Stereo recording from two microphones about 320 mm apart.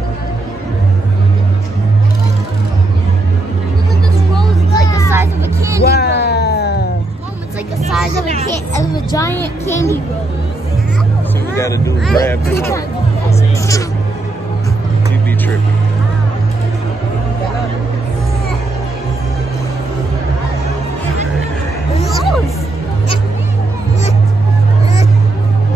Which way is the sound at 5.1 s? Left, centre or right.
Centre.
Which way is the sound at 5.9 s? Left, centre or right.
Left.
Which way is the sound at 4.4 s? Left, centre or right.
Centre.